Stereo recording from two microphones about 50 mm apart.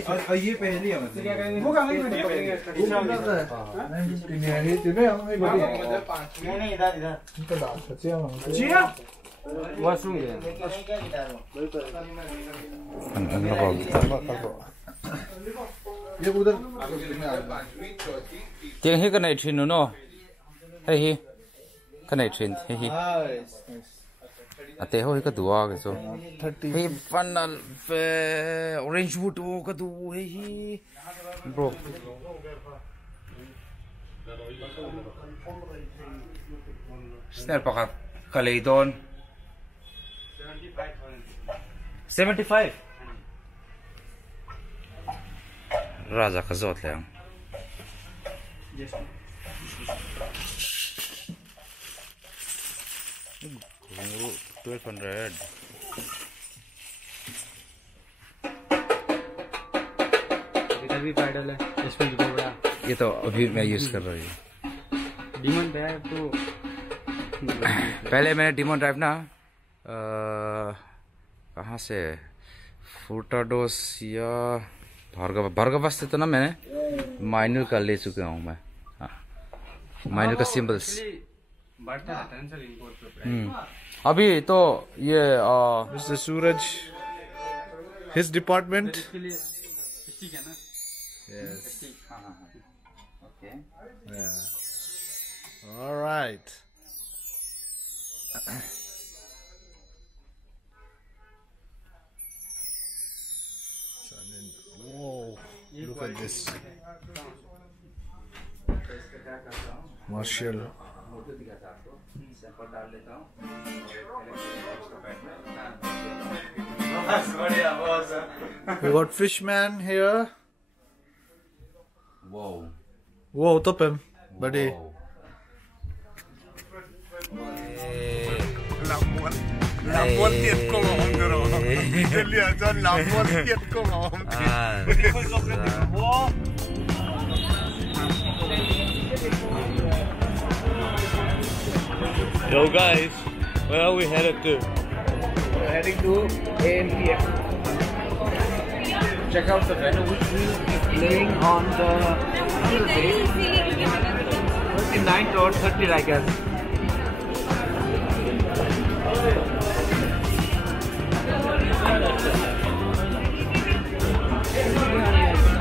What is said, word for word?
और ये पहली है मतलब क्या करेंगे वो कहां में पकड़ेंगे नहीं नहीं तुम्हें हम नहीं बड़ी नहीं नहीं इधर इधर इनको डाल सकते हैं जिया वॉशरूम है क्या गिटार ये उधर tiếng hi cái này truyền nó nó hay hi cái này truyền hay hi à thế thôi cái tua cái số hi panel về orange wood cái tua hay hi bro snap pakat Caledon seventy-five Raza kazot lang twelve hundred इधर भी pedal है इसमें भी बड़ा ये तो अभी मैं यूज कर रहा हूँ डिमोन ड्राइव तो पहले मैंने डिमोन ड्राइव ना कहाँ से फुटाडोस या भार्गव भार्गव से तो ना मैंने माइनर का ले चुका हूँ मैं हाँ माइनर का सिंबल्स अभी तो ये mister Suraj his department alright Whoa, look at this. Marshall. We got Fishman here. Whoa. Whoa, top him, buddy. Lampon tiệt ko ngom rồi. Elia John lampon tiệt ko ngom. Ah. Wow. Yo guys, where are we headed to? We're heading to A M P F. Check out the venue which will be playing on the twenty-ninth or thirtieth, I guess.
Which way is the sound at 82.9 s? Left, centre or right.
Centre.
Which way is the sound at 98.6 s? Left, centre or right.
Centre.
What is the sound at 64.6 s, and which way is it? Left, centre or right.
Music, left.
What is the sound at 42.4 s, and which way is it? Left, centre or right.
Speech, left.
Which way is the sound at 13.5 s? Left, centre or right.
Left.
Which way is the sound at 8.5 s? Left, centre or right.
Left.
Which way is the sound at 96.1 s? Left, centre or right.
Centre.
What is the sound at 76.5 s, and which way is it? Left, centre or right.
Speech, centre.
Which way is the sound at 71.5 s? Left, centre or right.
Centre.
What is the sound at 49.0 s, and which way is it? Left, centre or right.
Rub, centre.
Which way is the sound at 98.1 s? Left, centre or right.
Left.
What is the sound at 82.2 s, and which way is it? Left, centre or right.
Speech, right.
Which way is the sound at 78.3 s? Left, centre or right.
Centre.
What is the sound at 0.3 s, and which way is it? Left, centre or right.
Speech, left.